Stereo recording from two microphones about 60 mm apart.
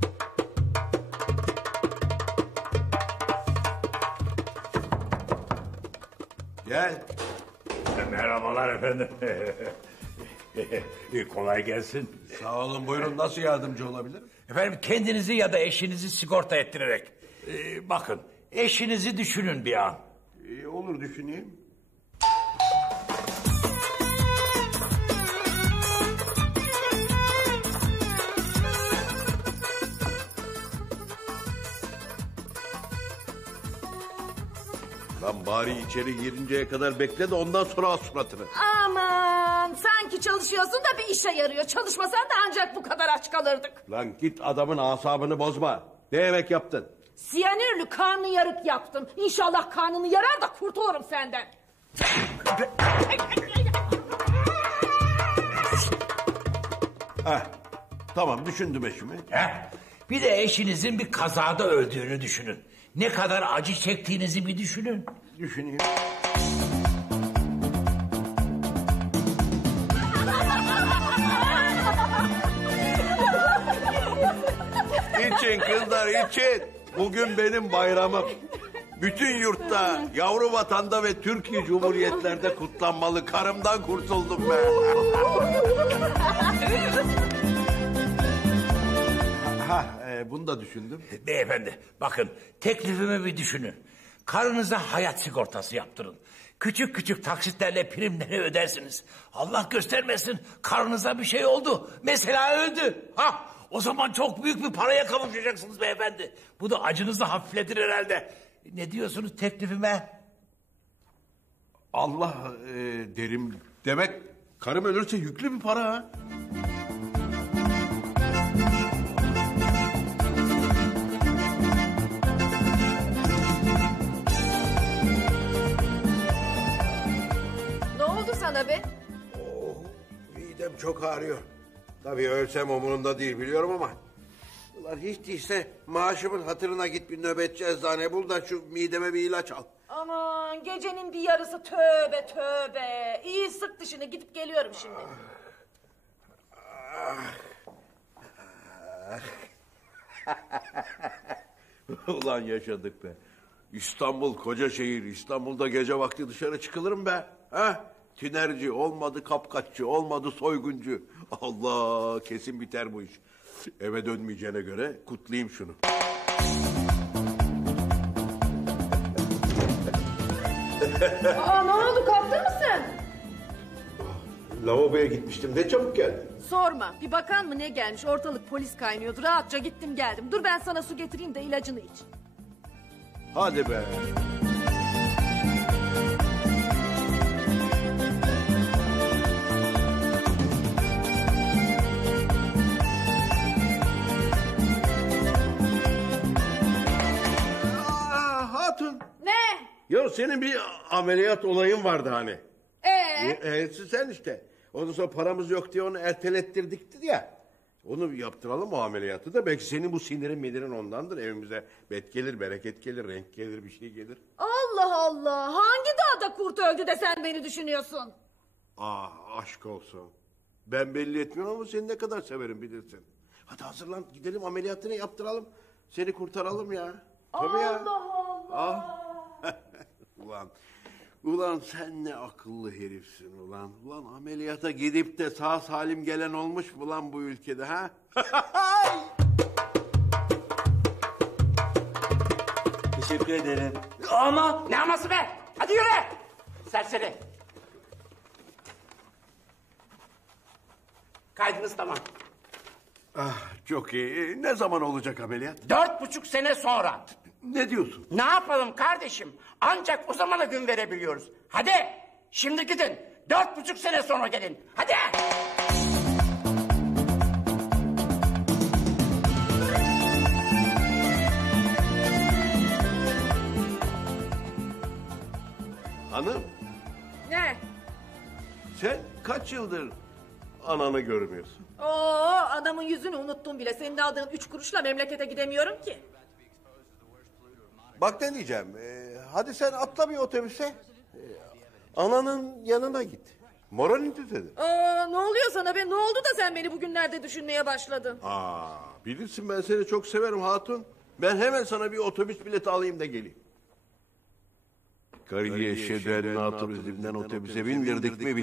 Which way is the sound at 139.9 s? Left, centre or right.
Left.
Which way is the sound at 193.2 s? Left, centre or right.
Left.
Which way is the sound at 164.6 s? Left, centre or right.
Left.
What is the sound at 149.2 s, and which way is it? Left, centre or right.
Dog, centre.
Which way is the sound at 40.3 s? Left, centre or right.
Left.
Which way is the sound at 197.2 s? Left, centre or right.
Left.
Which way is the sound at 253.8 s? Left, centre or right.
Left.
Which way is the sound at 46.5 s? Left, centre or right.
Left.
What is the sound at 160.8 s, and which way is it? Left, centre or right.
A man's voice, left.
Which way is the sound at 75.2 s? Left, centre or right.
Left.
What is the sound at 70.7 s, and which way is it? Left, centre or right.
Music, left.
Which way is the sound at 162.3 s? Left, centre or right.
Centre.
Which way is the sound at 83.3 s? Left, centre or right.
Left.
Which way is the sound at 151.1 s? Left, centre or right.
Left.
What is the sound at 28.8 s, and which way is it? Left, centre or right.
Music, left.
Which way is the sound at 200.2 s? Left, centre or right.
Left.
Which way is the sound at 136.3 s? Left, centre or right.
Centre.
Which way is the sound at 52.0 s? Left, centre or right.
Left.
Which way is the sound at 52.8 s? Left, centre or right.
Left.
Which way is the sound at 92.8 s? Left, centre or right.
Centre.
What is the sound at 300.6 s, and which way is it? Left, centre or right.
A man's voice, left.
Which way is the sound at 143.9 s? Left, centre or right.
Left.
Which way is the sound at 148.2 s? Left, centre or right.
Left.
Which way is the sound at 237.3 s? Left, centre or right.
Left.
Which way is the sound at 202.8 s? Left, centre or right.
Left.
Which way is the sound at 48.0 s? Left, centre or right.
Left.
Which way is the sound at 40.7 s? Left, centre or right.
Left.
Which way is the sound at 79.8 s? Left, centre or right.
Left.